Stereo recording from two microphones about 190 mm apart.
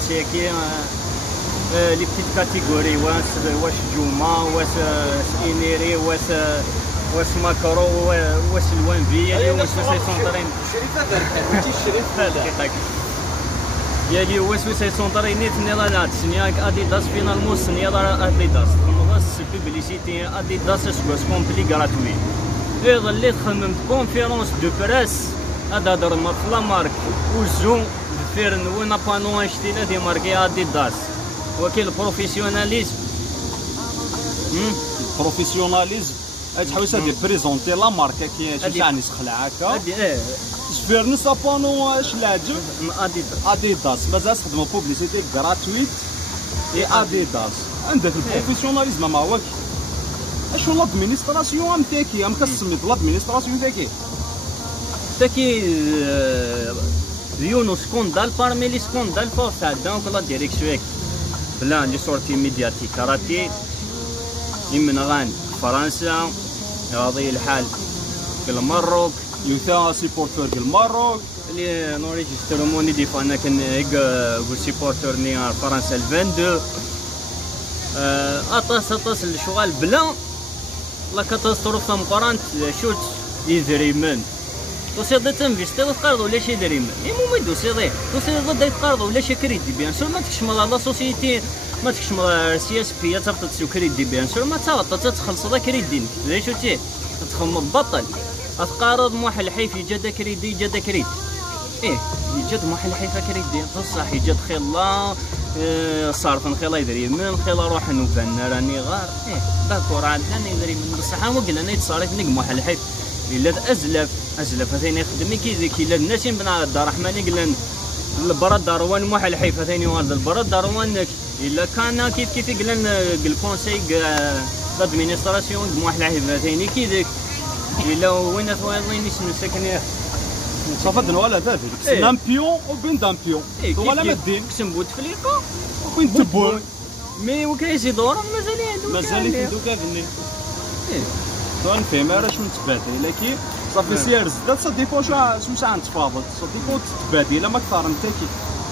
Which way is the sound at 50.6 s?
25° right (ahead or behind).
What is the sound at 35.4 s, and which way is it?
Speech, 30° right (ahead or behind).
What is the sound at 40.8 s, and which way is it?
Speech, 25° right (ahead or behind).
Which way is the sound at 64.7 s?
Centre (ahead or behind).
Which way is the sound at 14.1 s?
Centre (ahead or behind).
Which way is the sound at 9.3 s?
Centre (ahead or behind).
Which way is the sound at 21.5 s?
Centre (ahead or behind).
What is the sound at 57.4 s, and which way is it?
Speech, centre (ahead or behind).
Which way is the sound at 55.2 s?
Centre (ahead or behind).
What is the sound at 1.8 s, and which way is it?
Speech, 10° right (ahead or behind).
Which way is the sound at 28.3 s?
Centre (ahead or behind).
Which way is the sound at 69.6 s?
25° right (ahead or behind).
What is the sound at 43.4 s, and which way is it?
Speech, 30° right (ahead or behind).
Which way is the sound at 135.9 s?
25° right (ahead or behind).